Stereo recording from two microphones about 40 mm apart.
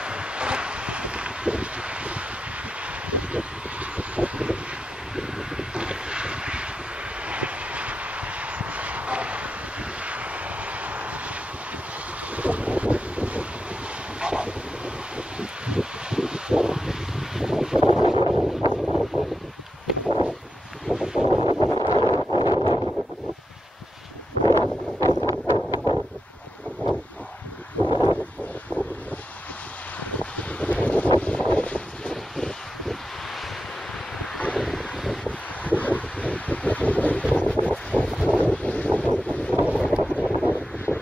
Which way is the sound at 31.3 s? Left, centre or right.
Left.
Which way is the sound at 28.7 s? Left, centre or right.
Left.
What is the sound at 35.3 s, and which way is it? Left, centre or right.
Wind, left.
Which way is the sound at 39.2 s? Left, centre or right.
Left.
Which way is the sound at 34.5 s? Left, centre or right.
Centre.